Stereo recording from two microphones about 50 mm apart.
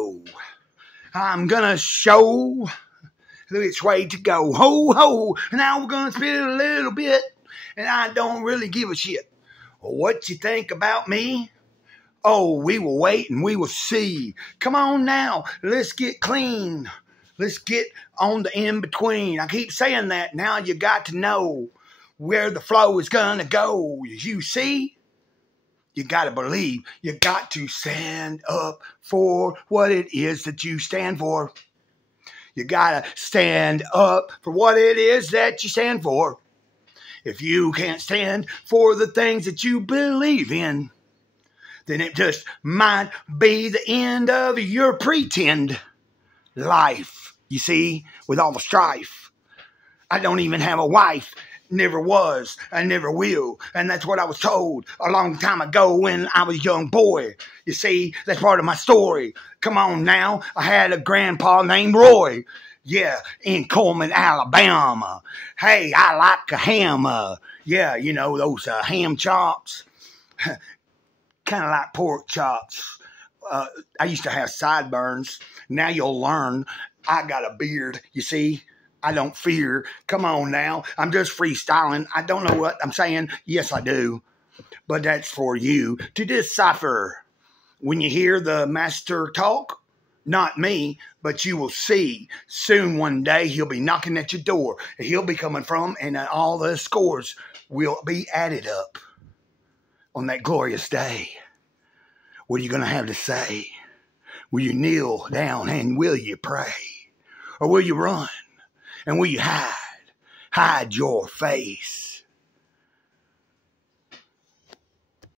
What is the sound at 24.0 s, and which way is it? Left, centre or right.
Speech, centre.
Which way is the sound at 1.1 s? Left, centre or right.
Centre.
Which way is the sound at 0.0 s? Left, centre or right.
Centre.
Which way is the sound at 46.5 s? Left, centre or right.
Centre.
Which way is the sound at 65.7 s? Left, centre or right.
Centre.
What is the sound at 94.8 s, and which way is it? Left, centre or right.
Speech, right.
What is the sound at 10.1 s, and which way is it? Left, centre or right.
Speech, centre.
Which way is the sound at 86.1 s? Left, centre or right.
Right.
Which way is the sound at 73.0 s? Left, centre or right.
Right.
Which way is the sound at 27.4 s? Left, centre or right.
Centre.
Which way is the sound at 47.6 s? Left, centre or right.
Right.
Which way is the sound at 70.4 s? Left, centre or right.
Right.